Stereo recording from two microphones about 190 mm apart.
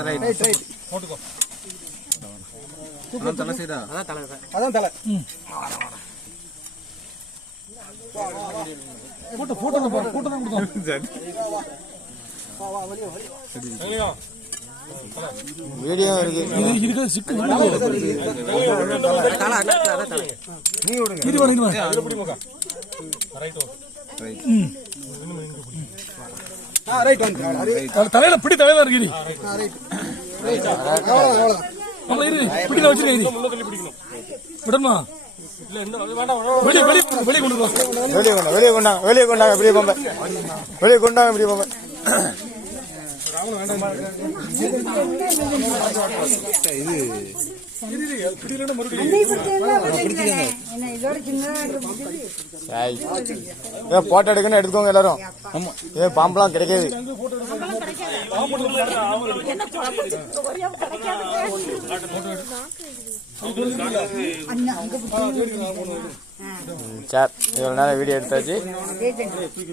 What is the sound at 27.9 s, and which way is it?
Speech, 20° left (ahead or behind).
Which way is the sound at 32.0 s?
25° left (ahead or behind).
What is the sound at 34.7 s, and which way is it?
Speech, 25° left (ahead or behind).